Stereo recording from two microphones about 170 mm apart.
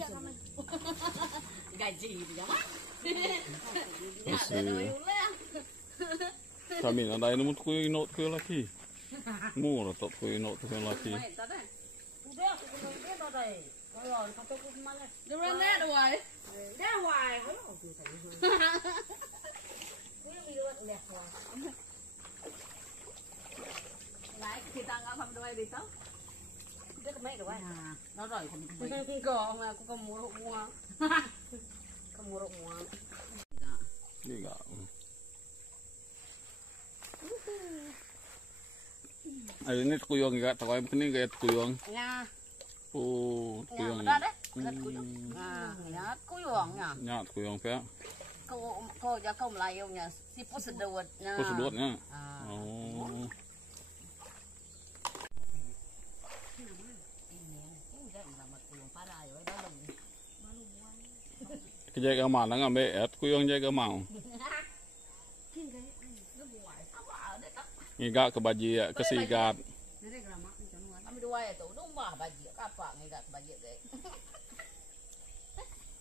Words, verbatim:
Gaji gitu ya. Kami nak dah nombor tu inok tu lagi. Murah tak tu inok tu lagi. Udah aku belum dia dah dah. Kalau kata aku mana? Dia mana dah wai? Dah wai. Kalau tu saya. Aku yang biru tu dah wai. Lại kita nggak paham doa itu. Dia kemana doa? Nah, dah dah aku kemana? Kau, aku kemuruk mua. Kemuruk mua. Tidak. Ada ni kuyong juga, tak kau ini gaya kuyong. Ya. Oh, kuyong. Ya, ada deh. Kuyong. Ah, ya, kuyong ya. Ya, kuyong pea. Kau, kau jaga kau melayunya, si pusedawatnya. Pusedawatnya. Oh. Jaga mana ngambil et kuyong jaga mau. Ngigak ke baji ke sigat. Ambil dua itu, domba baji apa ngigak ke baji deh.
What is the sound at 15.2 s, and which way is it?
Speech, 65° right (ahead or behind).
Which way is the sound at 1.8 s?
35° right (ahead or behind).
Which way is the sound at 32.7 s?
15° right (ahead or behind).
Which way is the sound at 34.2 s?
10° left (ahead or behind).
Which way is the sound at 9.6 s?
10° left (ahead or behind).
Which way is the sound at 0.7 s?
30° right (ahead or behind).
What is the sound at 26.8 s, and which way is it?
Wild animals, 10° right (ahead or behind).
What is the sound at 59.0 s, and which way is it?
Speech, centre (ahead or behind).